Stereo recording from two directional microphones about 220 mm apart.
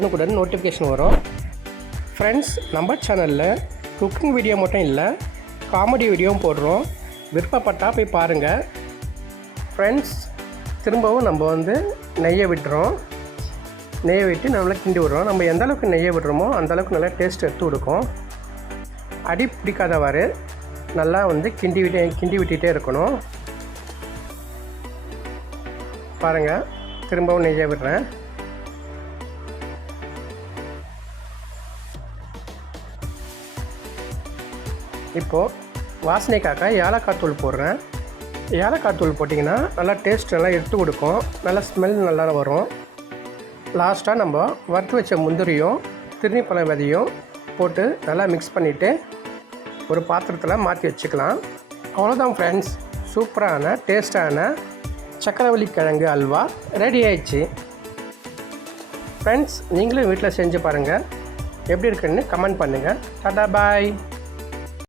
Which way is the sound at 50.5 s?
15° right (ahead or behind).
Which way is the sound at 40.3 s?
Centre (ahead or behind).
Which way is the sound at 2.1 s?
20° right (ahead or behind).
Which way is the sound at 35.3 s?
25° right (ahead or behind).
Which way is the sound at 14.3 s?
Centre (ahead or behind).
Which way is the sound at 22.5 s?
10° right (ahead or behind).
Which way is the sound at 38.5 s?
15° right (ahead or behind).